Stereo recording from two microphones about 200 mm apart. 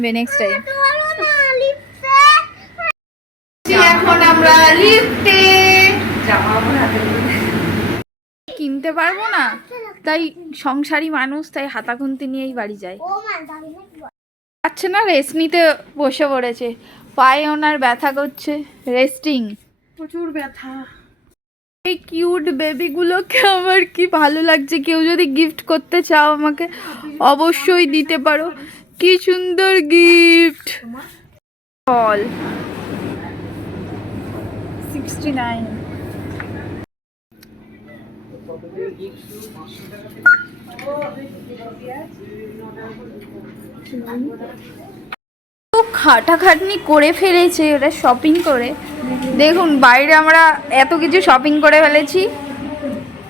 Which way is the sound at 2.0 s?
20° left (ahead or behind).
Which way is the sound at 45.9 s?
20° right (ahead or behind).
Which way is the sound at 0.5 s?
25° left (ahead or behind).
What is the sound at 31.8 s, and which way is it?
A woman's voice, 5° left (ahead or behind).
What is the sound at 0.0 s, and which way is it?
A woman's voice, centre (ahead or behind).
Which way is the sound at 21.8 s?
10° left (ahead or behind).